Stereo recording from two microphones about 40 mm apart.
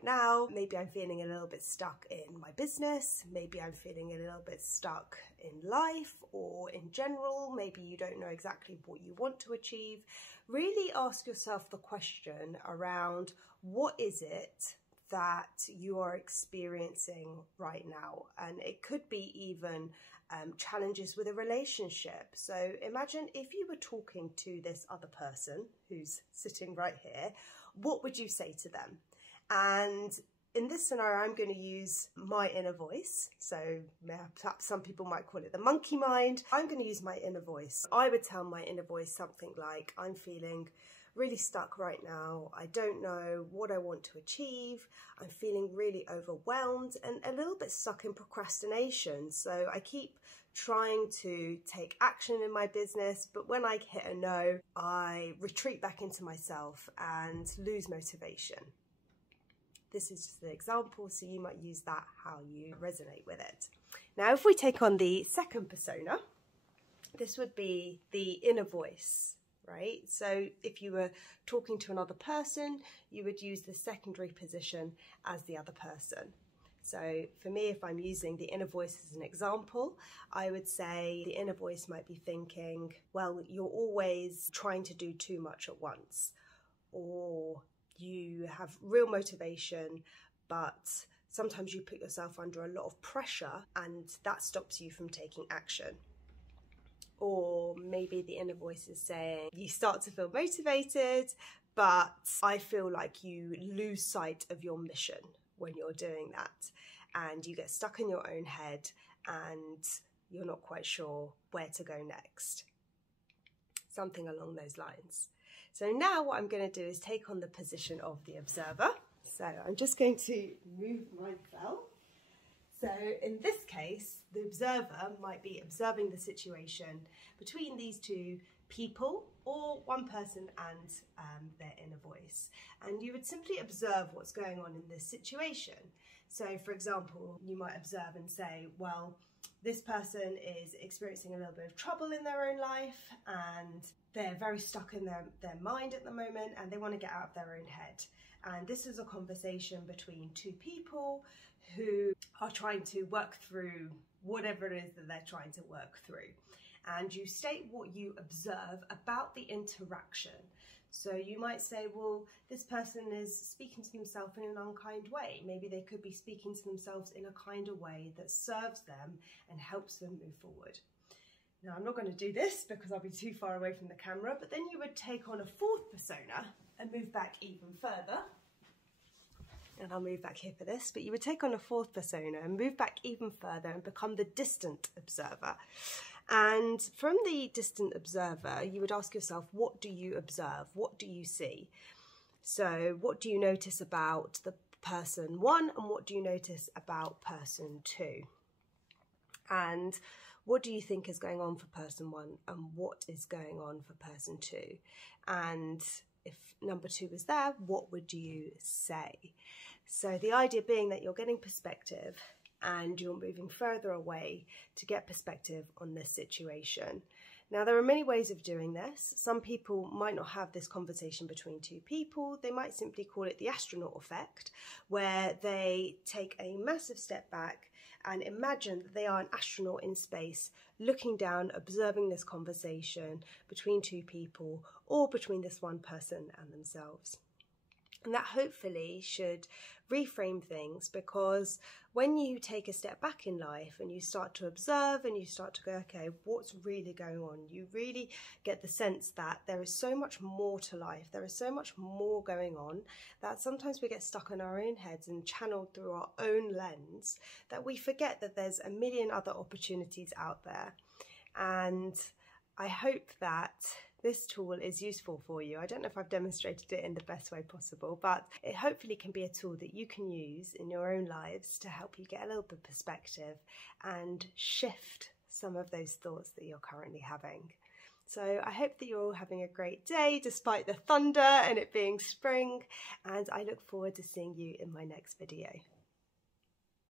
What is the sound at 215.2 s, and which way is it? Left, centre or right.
Speech, left.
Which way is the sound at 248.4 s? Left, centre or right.
Left.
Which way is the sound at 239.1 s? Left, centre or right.
Left.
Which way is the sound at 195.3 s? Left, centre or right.
Centre.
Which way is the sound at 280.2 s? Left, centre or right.
Centre.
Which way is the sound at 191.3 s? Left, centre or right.
Centre.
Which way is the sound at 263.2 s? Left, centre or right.
Left.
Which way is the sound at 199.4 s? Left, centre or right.
Left.